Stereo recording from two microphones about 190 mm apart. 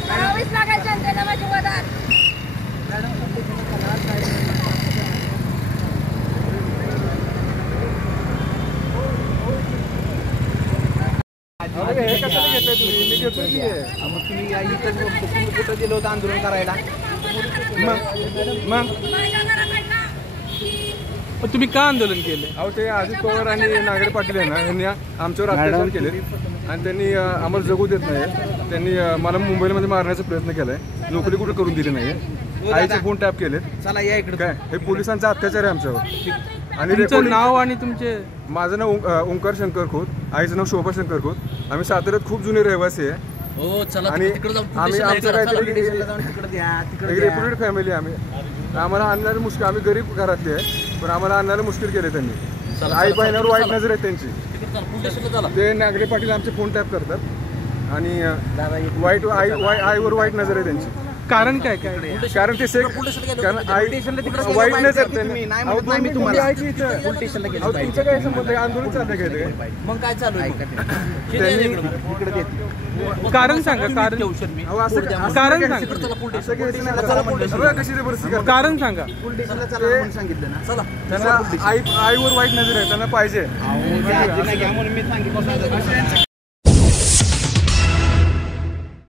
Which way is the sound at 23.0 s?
70° left (ahead or behind).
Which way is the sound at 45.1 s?
45° left (ahead or behind).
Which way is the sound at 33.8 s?
65° left (ahead or behind).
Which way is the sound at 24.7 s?
5° left (ahead or behind).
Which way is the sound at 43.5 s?
60° left (ahead or behind).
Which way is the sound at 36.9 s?
Centre (ahead or behind).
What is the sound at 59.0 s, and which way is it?
Speech, 10° right (ahead or behind).